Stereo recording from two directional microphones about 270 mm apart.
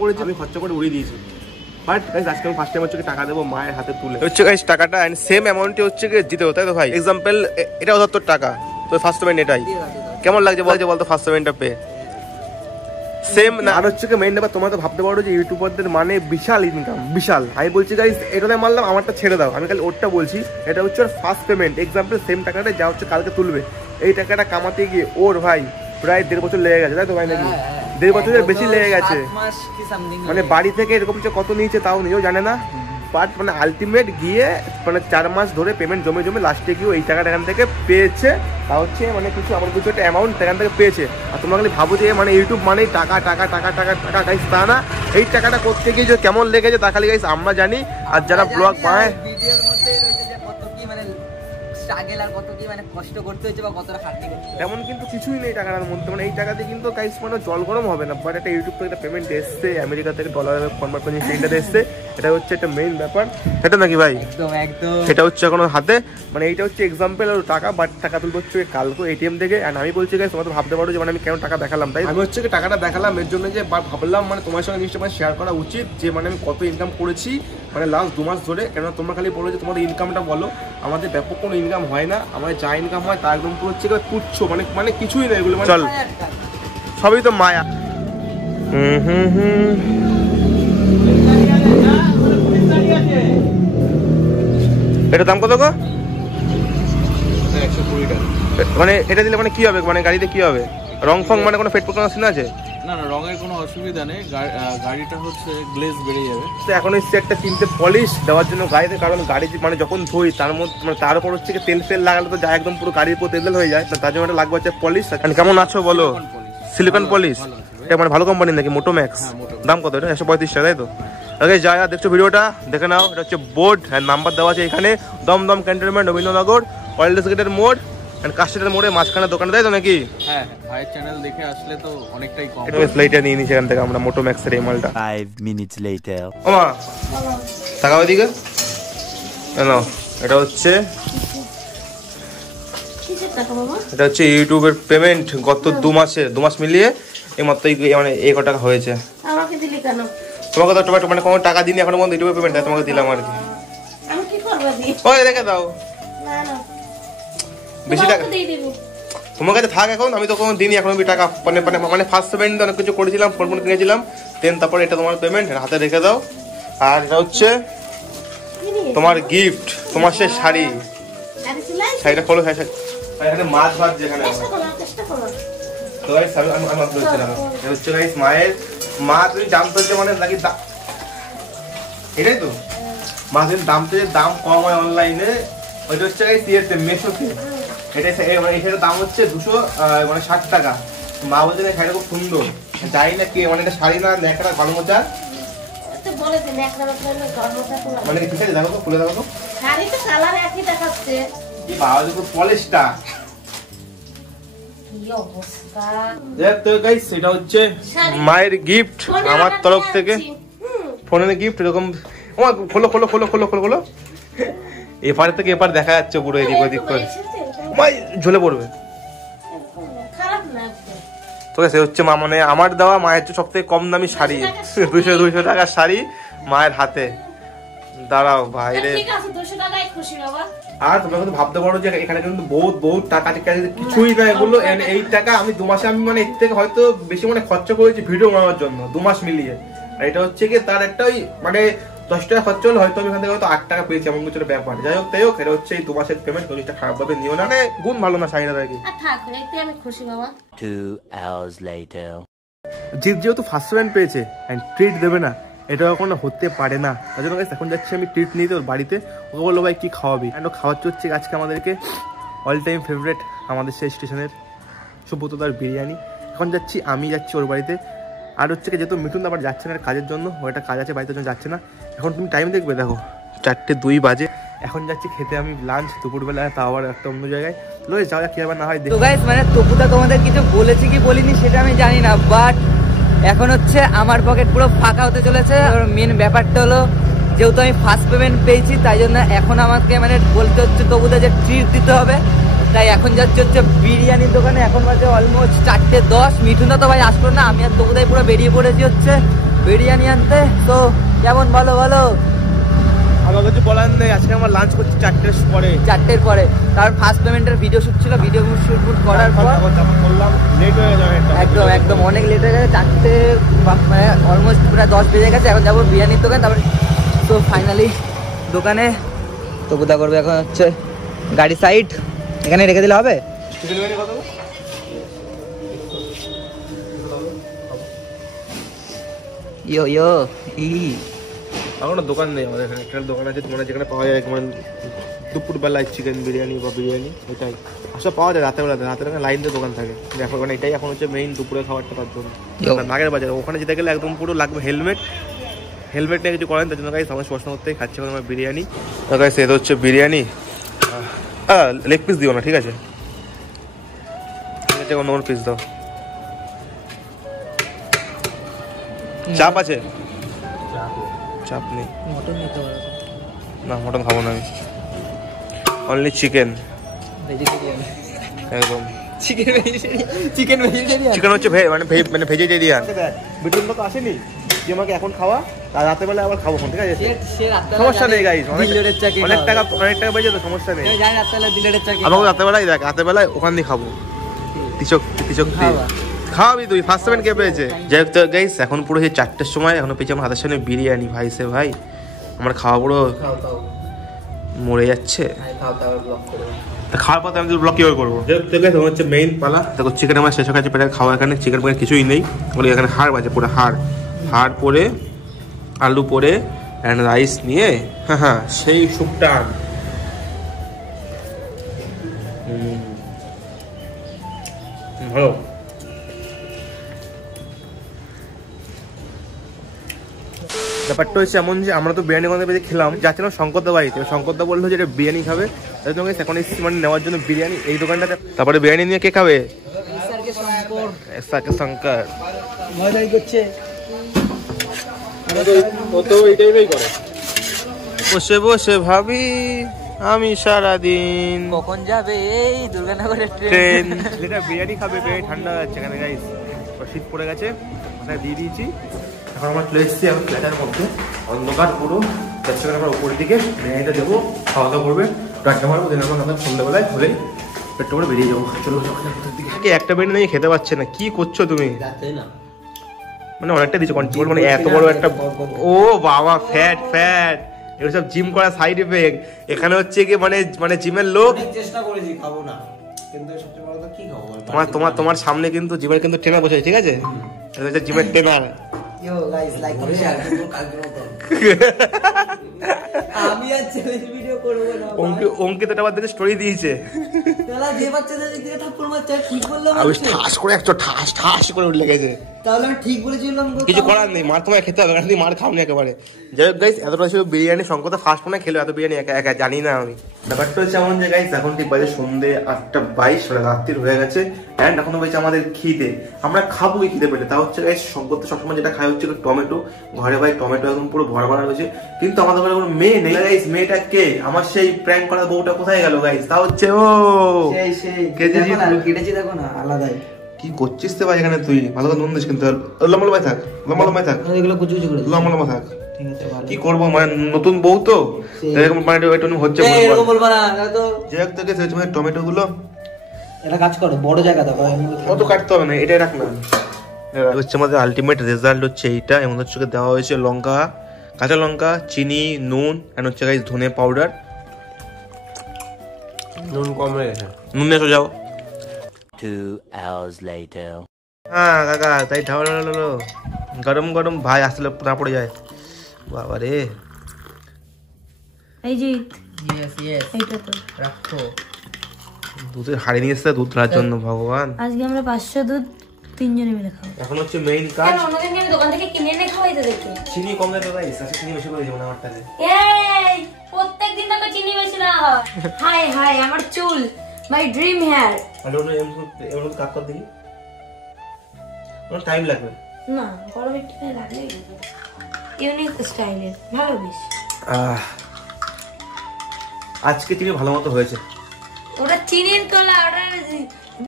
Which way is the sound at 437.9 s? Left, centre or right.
Centre.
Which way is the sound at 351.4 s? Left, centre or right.
Centre.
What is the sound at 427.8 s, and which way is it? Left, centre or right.
Speech, centre.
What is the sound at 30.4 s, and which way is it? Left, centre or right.
Speech, centre.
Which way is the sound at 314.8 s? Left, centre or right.
Centre.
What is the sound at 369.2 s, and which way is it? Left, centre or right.
A woman's voice, right.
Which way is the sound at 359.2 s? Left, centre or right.
Centre.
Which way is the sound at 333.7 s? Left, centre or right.
Left.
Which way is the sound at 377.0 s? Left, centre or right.
Right.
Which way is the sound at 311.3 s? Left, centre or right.
Centre.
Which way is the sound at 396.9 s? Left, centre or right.
Centre.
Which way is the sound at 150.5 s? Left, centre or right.
Centre.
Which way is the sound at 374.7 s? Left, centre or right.
Centre.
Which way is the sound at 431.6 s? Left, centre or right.
Centre.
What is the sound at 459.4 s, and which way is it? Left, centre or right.
A man's voice, centre.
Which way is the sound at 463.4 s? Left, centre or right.
Centre.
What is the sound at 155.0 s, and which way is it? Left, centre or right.
A man's voice, centre.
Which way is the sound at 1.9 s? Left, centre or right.
Centre.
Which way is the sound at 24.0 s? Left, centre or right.
Centre.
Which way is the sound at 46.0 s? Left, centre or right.
Centre.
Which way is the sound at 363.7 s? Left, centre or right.
Centre.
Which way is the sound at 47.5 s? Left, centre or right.
Centre.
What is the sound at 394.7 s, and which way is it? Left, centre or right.
A man's voice, centre.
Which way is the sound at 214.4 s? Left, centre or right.
Centre.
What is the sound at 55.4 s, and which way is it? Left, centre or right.
Speech, centre.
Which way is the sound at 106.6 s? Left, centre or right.
Centre.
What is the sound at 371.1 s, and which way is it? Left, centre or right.
Speech, centre.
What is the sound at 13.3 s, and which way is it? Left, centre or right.
Speech, centre.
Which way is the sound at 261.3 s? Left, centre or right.
Centre.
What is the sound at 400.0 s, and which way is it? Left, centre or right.
A man's voice, centre.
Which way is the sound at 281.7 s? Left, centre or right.
Centre.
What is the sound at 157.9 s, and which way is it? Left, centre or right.
A man's voice, centre.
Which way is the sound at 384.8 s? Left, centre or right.
Centre.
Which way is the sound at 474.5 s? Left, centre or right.
Centre.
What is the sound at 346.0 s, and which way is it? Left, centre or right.
Speech, centre.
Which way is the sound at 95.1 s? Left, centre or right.
Centre.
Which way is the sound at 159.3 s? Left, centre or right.
Centre.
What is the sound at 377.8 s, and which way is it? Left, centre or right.
Speech, centre.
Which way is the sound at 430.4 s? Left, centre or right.
Right.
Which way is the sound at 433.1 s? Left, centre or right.
Left.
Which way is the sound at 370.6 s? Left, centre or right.
Centre.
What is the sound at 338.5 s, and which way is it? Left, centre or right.
Speech, centre.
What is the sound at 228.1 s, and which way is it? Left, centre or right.
A man's voice, centre.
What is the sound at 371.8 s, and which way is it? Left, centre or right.
Speech, centre.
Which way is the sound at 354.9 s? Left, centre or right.
Centre.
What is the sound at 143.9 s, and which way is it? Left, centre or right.
A man's voice, centre.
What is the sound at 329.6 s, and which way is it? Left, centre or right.
A man's voice, centre.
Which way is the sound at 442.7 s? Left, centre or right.
Centre.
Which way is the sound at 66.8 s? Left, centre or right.
Centre.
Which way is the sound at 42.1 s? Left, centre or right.
Centre.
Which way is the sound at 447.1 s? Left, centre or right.
Centre.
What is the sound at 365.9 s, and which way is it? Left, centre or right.
Speech, centre.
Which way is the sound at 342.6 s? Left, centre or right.
Centre.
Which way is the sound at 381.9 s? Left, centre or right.
Centre.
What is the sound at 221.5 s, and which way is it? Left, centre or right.
A man's voice, centre.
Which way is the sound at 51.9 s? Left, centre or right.
Centre.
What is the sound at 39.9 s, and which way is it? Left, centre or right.
Speech, centre.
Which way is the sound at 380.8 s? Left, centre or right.
Right.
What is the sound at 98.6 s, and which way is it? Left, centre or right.
A man's voice, centre.